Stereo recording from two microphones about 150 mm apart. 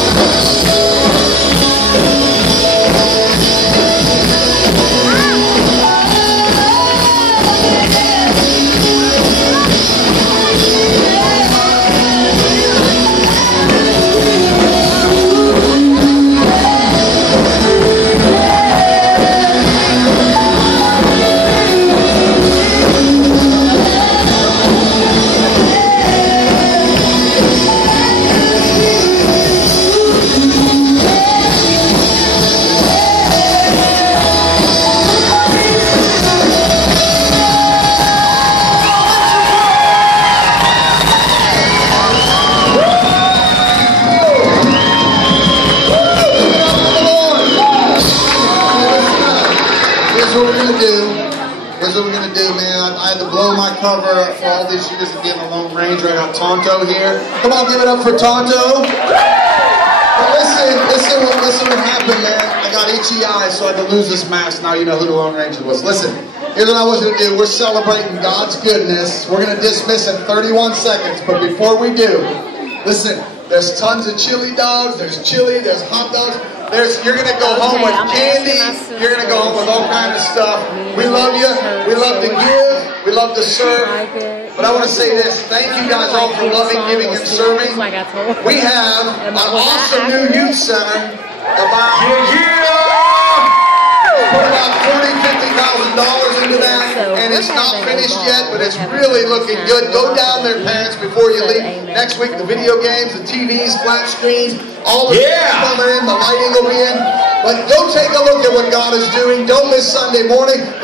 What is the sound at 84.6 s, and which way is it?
A man's voice, 15° right (ahead or behind).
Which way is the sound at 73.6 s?
25° right (ahead or behind).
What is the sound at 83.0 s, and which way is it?
A man's voice, 30° right (ahead or behind).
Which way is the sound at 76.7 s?
5° right (ahead or behind).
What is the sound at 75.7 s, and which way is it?
Speech, 65° right (ahead or behind).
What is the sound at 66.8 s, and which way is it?
A man's voice, 25° right (ahead or behind).